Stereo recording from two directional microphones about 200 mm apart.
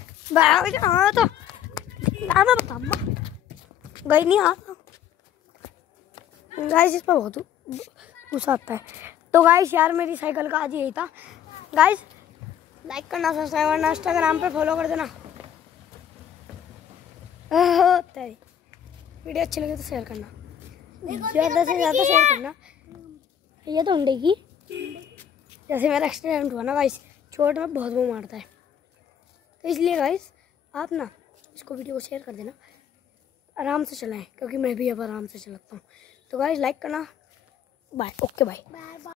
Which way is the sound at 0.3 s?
Centre (ahead or behind).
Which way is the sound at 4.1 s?
5° right (ahead or behind).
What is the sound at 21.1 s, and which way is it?
A child's voice, 40° right (ahead or behind).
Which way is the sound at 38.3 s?
15° left (ahead or behind).